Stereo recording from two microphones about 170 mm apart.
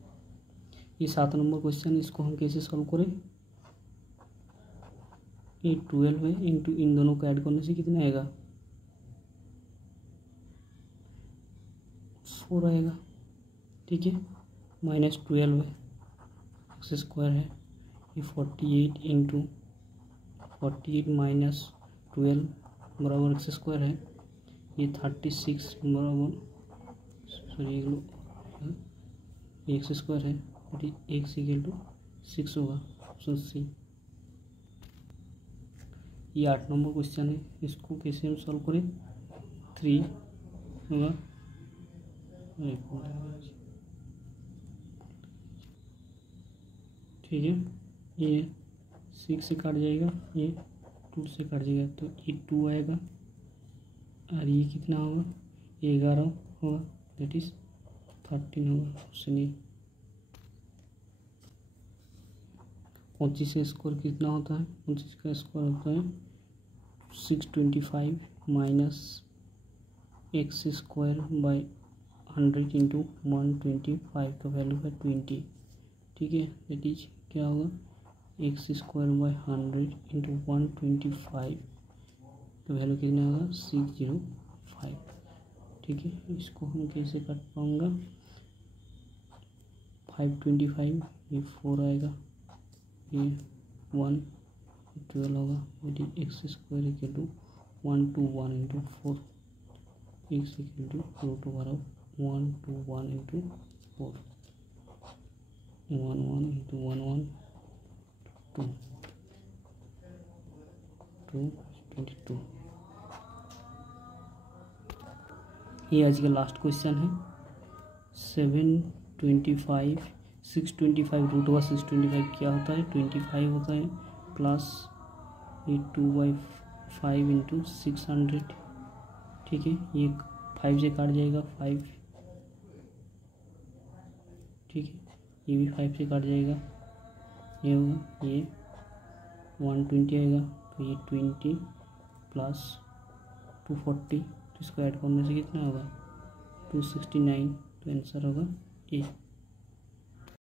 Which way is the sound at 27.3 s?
30° right (ahead or behind).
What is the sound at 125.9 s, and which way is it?
Speech, 40° right (ahead or behind).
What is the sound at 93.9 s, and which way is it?
Speech, 30° right (ahead or behind).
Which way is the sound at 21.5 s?
30° right (ahead or behind).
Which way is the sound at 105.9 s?
35° right (ahead or behind).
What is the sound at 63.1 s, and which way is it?
Speech, 25° right (ahead or behind).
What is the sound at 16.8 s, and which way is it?
Speech, 30° right (ahead or behind).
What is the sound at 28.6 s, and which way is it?
Speech, 30° right (ahead or behind).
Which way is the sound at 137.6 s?
40° right (ahead or behind).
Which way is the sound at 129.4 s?
40° right (ahead or behind).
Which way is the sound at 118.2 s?
40° right (ahead or behind).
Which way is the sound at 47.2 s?
40° right (ahead or behind).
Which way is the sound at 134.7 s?
40° right (ahead or behind).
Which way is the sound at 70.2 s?
30° right (ahead or behind).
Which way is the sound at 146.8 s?
40° right (ahead or behind).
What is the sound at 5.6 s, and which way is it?
Speech, 35° right (ahead or behind).